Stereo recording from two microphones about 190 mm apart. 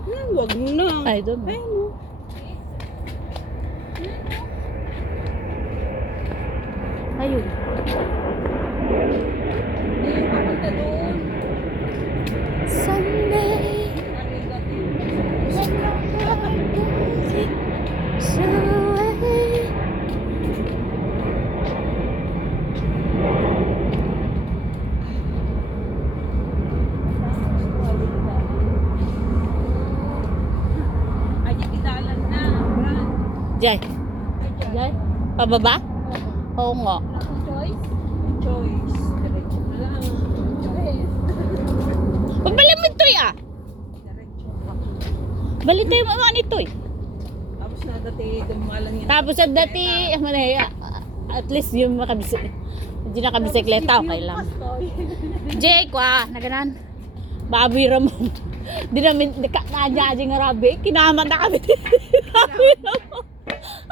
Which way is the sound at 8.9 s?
40° right (ahead or behind).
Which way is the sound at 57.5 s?
35° right (ahead or behind).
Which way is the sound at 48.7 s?
35° right (ahead or behind).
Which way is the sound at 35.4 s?
30° right (ahead or behind).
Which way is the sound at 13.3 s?
25° right (ahead or behind).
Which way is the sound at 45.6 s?
35° right (ahead or behind).